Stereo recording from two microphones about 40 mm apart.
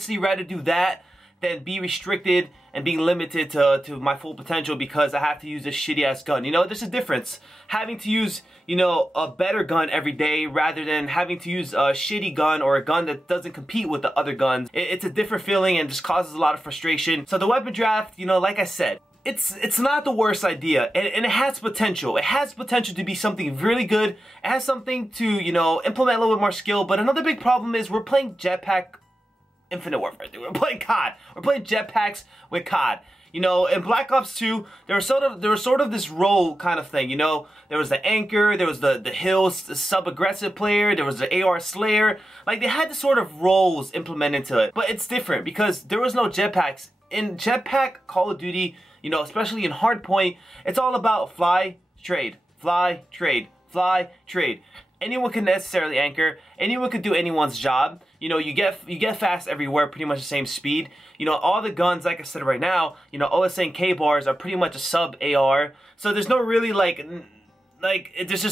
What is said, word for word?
rather do that than be restricted and being limited to, to my full potential because I have to use this shitty ass gun. You know, there's a difference. Having to use, you know, a better gun every day rather than having to use a shitty gun or a gun that doesn't compete with the other guns. It, it's a different feeling and just causes a lot of frustration. So the weapon draft, you know, like I said, It's it's not the worst idea, and, and it has potential. It has potential to be something really good. It has something to, you know, implement a little bit more skill. But another big problem is we're playing Jetpack Infinite Warfare, dude. We're playing C O D. We're playing jetpacks with C O D. You know, in Black Ops two, there was sort of there was sort of this role kind of thing. You know, there was the anchor, there was the the Hills the sub-aggressive player, there was the A R Slayer. Like they had this sort of roles implemented to it. But it's different because there was no jetpacks in Jetpack Call of Duty. You know, especially in Hardpoint, it's all about fly, trade, fly, trade, fly, trade. Anyone can necessarily anchor. Anyone could do anyone's job. You know, you get you get fast everywhere, pretty much the same speed. You know, all the guns, like I said right now, you know, O S A and K bars are pretty much a sub A R. So there's no really like, like there's just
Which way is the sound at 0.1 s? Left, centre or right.
Centre.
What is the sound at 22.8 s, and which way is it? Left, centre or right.
Speech, centre.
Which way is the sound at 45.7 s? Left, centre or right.
Centre.